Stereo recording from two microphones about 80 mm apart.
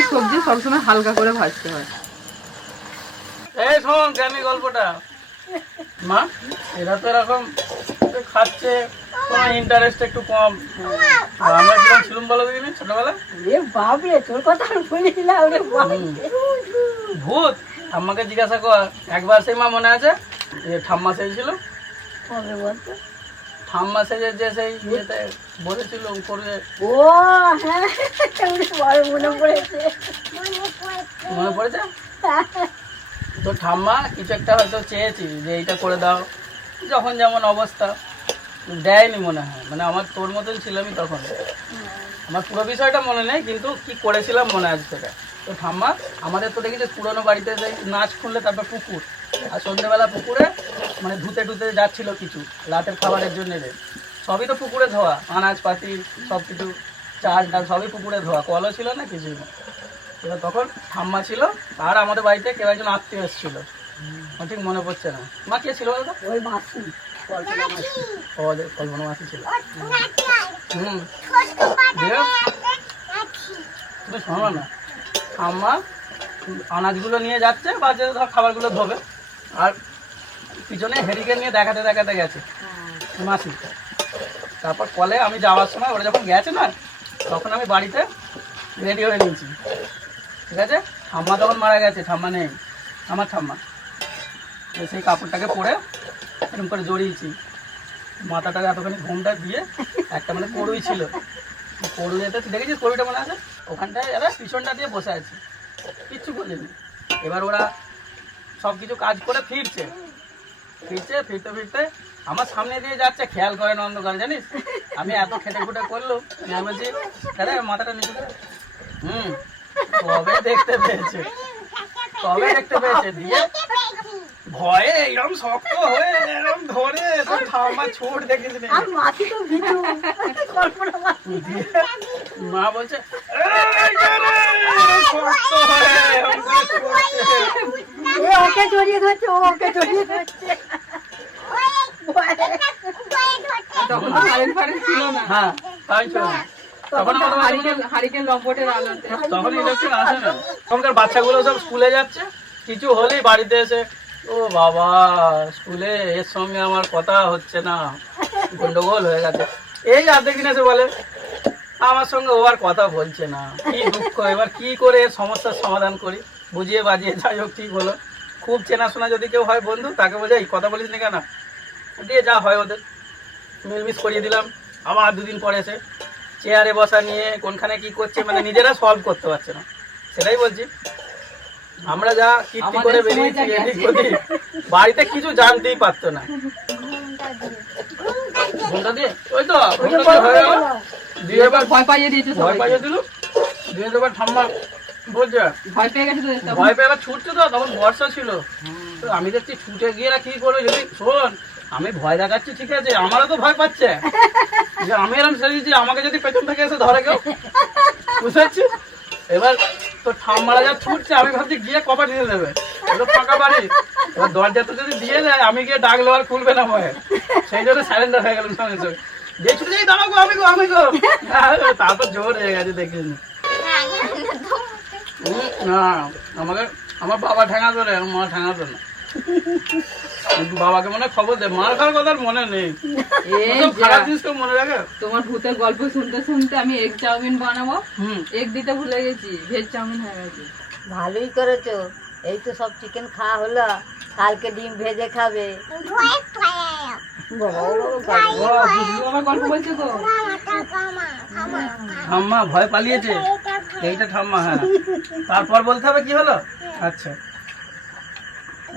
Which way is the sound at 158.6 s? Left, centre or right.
Right.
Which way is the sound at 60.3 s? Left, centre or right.
Centre.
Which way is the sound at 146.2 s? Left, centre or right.
Centre.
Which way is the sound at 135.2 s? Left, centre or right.
Centre.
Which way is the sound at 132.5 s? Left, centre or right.
Centre.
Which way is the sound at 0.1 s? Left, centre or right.
Right.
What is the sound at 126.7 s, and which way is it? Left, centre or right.
Speech, centre.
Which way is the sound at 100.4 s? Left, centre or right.
Centre.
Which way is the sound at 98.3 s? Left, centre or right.
Right.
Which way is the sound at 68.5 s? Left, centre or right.
Centre.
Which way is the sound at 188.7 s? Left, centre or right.
Centre.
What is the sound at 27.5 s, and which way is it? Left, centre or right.
Speech, centre.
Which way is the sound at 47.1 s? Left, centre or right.
Centre.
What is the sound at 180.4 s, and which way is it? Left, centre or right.
Speech, centre.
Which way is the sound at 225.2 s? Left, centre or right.
Right.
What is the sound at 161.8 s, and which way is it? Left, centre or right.
A man's voice, centre.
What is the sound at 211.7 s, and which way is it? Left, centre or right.
Speech, centre.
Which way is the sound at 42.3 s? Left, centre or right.
Centre.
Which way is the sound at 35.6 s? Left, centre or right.
Right.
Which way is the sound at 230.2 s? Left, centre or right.
Right.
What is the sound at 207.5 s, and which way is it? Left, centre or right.
Speech, centre.